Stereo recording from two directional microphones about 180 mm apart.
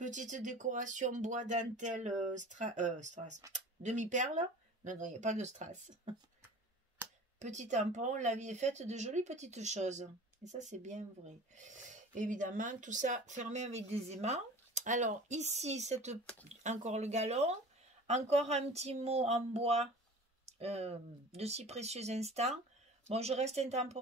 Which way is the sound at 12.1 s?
45° right (ahead or behind).